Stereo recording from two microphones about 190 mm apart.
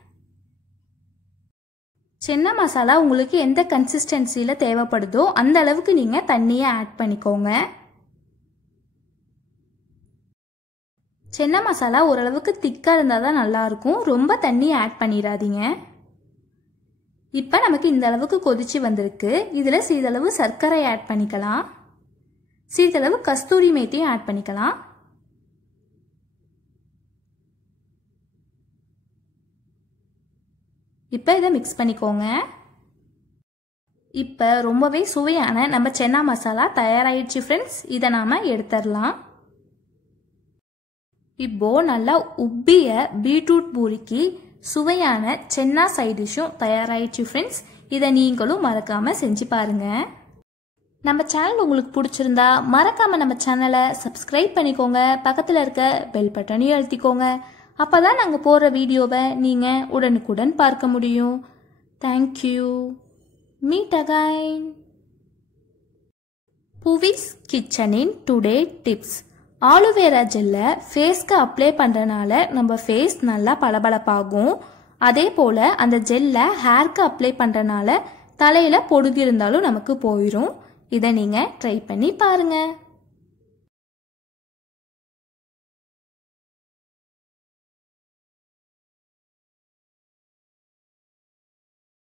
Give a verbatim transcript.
சென்னா மசாலா உங்களுக்கு எந்த கன்சிஸ்டன்சியில் தேவைப்படுதோ அந்த அளவுக்கு நீங்கள் தண்ணியை ஆட் பண்ணிக்கோங்க. சென்னா மசாலா ஓரளவுக்கு திக்காக இருந்தால் தான் நல்லாயிருக்கும், ரொம்ப தண்ணி ஆட் பண்ணிடாதீங்க. இப்போ நமக்கு இந்த அளவுக்கு கொதிச்சு வந்திருக்கு. இதில் சிறிதளவு சர்க்கரை ஆட் பண்ணிக்கலாம், சிறிதளவு கஸ்தூரி மேத்தியும் ஆட் பண்ணிக்கலாம். இப்போ இதை மிக்ஸ் பண்ணிக்கோங்க. இப்போ ரொம்பவே சுவையான நம்ம சென்னா மசாலா தயாராகிடுச்சு ஃப்ரெண்ட்ஸ். இதை நாம் எடுத்துடலாம். இப்போது நல்லா உப்பிய பீட்ரூட் பூரிக்கு சுவையான சென்னா சைட் டிஷ்ஷும் தயாராகிடுச்சு ஃப்ரெண்ட்ஸ். இதை நீங்களும் மறக்காமல் செஞ்சு பாருங்கள். நம்ம சேனல் உங்களுக்கு பிடிச்சிருந்தா மறக்காமல் நம்ம சேனலை சப்ஸ்கிரைப் பண்ணிக்கோங்க, பக்கத்தில் இருக்க பெல் பட்டனையும் அழுத்திக்கோங்க. அப்போ தான் நாங்கள் போடுற வீடியோவை நீங்கள் உடனுக்குடன் பார்க்க முடியும். Thank you. Meet again. புவிஸ் கிச்சனின் today tips. Aloe vera ஜெல்லை ஃபேஸ்க்கு அப்ளை பண்ணுறனால நம்ம ஃபேஸ் நல்லா பளபளப்பாகும். அதே போல் அந்த ஜெல்லை ஹேர்க்கு அப்ளை பண்ணுறனால தலையில் பொடுகு இருந்தாலும் நமக்கு போயிடும். இதை நீங்கள் ட்ரை பண்ணி பாருங்கள்.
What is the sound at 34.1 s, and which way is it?
A woman's voice, 20° left (ahead or behind).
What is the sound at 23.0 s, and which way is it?
A woman's voice, 15° left (ahead or behind).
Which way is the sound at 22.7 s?
15° left (ahead or behind).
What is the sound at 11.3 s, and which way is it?
A woman's voice, 20° left (ahead or behind).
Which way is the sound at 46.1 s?
20° left (ahead or behind).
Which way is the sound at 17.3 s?
20° left (ahead or behind).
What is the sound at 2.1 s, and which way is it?
A woman's voice, 25° left (ahead or behind).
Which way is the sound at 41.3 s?
25° left (ahead or behind).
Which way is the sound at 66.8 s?
30° left (ahead or behind).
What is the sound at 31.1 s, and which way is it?
A woman's voice, 20° left (ahead or behind).